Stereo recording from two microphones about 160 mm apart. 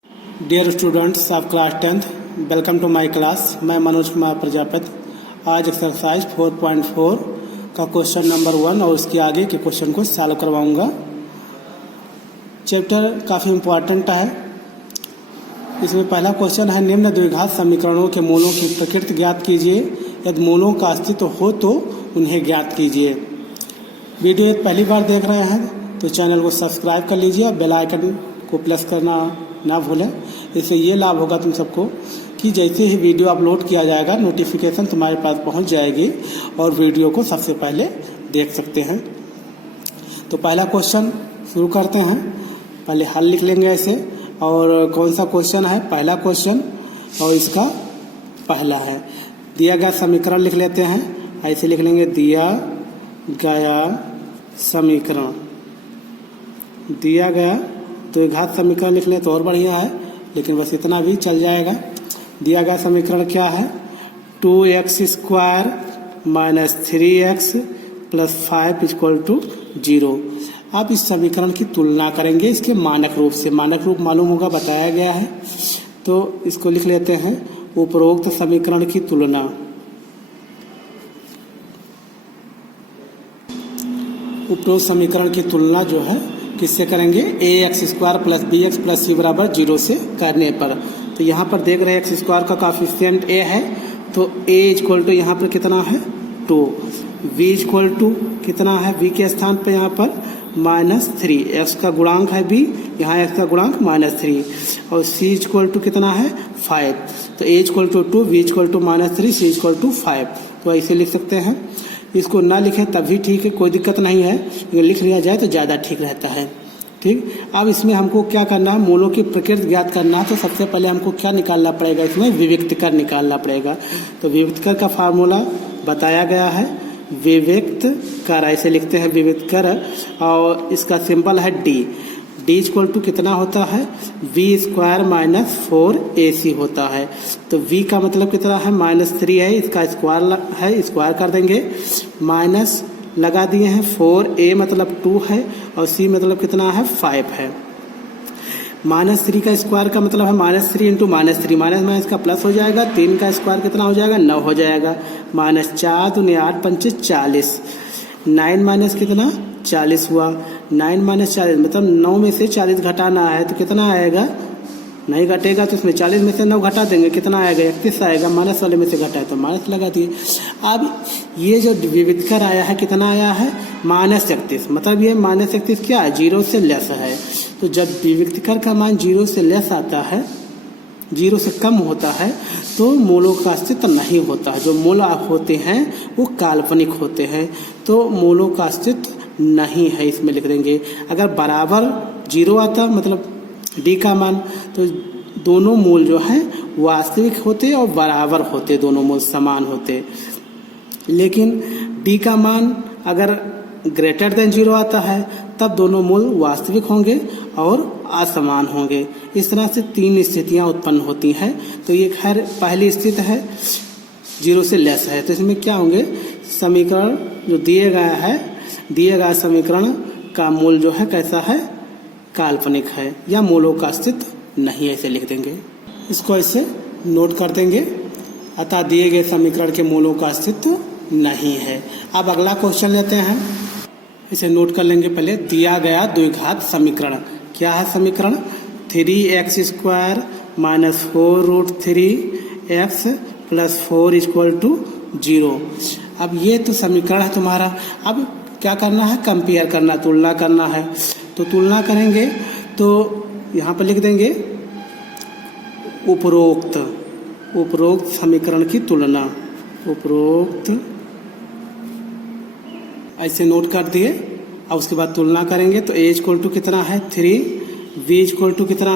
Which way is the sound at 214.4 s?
45° left (ahead or behind).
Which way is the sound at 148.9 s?
45° left (ahead or behind).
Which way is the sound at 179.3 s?
50° left (ahead or behind).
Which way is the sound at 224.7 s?
45° left (ahead or behind).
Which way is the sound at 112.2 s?
50° left (ahead or behind).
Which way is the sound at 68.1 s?
50° left (ahead or behind).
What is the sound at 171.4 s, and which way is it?
A man's voice, 45° left (ahead or behind).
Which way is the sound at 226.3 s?
45° left (ahead or behind).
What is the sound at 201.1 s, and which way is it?
Speech, 45° left (ahead or behind).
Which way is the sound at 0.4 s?
40° left (ahead or behind).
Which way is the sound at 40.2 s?
40° left (ahead or behind).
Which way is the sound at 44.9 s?
40° left (ahead or behind).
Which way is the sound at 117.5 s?
40° left (ahead or behind).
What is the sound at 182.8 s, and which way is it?
Speech, 35° left (ahead or behind).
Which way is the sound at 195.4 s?
35° left (ahead or behind).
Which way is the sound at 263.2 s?
40° left (ahead or behind).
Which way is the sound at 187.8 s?
35° left (ahead or behind).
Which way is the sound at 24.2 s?
40° left (ahead or behind).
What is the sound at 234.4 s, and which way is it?
A man's voice, 45° left (ahead or behind).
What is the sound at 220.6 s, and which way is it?
Speech, 35° left (ahead or behind).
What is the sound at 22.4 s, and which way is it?
A man's voice, 40° left (ahead or behind).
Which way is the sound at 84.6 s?
45° left (ahead or behind).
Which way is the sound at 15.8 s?
40° left (ahead or behind).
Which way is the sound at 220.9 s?
50° left (ahead or behind).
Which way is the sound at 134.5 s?
45° left (ahead or behind).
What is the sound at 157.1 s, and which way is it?
A man's voice, 50° left (ahead or behind).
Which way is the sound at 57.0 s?
50° left (ahead or behind).